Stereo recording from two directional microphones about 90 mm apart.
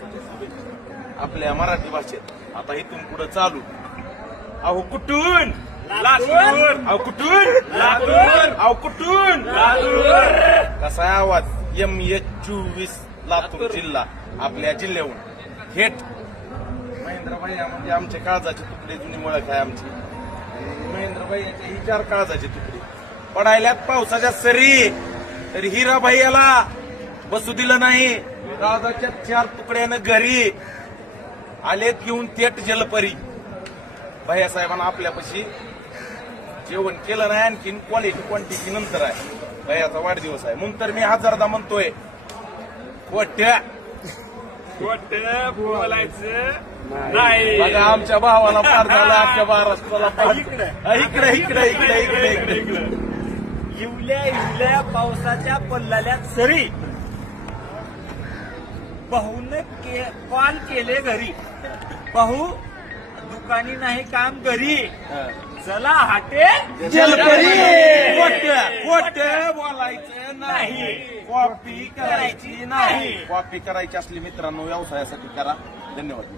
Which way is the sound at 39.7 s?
15° right (ahead or behind).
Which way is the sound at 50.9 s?
20° right (ahead or behind).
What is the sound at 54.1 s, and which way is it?
A man's voice, 20° right (ahead or behind).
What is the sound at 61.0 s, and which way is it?
A man's voice, centre (ahead or behind).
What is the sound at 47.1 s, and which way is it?
A man's voice, 20° right (ahead or behind).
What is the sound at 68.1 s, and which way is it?
A man's voice, centre (ahead or behind).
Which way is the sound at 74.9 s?
15° right (ahead or behind).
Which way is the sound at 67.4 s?
35° right (ahead or behind).